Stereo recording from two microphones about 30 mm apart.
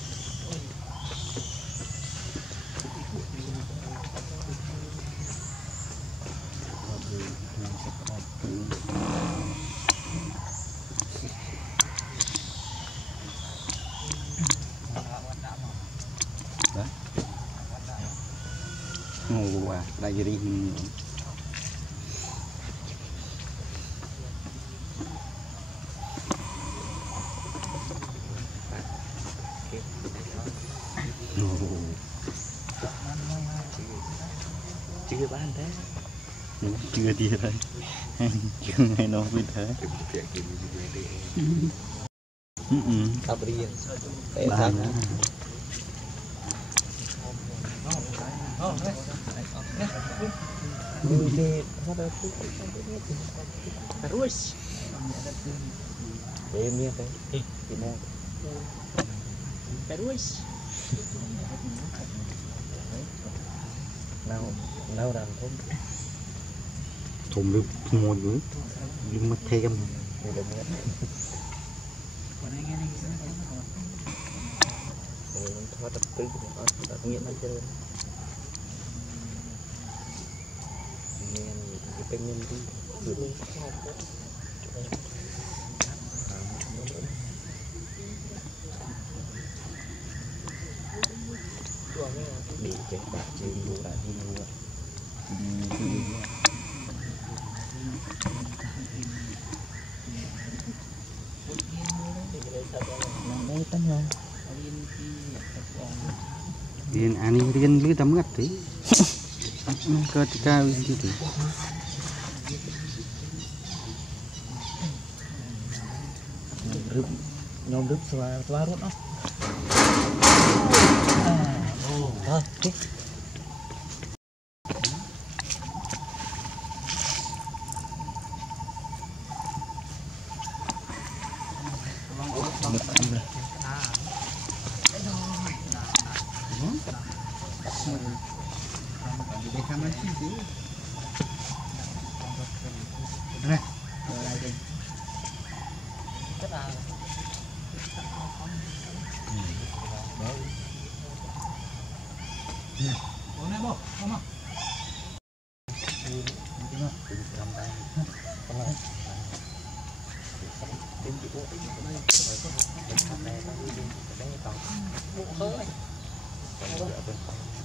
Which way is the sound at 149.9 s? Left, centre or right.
Left.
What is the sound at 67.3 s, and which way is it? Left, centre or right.
Speech, centre.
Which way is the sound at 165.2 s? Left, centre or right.
Centre.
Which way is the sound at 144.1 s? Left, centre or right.
Centre.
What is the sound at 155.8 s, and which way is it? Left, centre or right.
Cat, centre.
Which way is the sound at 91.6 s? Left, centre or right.
Centre.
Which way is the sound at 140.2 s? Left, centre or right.
Centre.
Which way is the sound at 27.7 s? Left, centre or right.
Centre.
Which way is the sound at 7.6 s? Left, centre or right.
Centre.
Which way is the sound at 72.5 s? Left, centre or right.
Centre.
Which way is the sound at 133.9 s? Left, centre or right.
Right.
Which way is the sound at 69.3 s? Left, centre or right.
Centre.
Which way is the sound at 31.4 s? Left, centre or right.
Right.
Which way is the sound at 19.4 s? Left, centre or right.
Centre.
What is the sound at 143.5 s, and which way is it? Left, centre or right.
Fowl, centre.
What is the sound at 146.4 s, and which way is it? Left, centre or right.
Speech, centre.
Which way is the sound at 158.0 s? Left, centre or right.
Centre.